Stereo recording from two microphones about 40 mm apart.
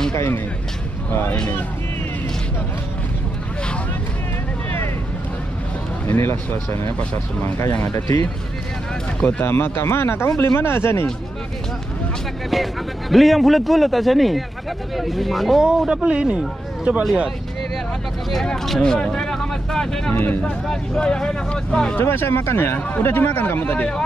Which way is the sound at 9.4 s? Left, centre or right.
Left.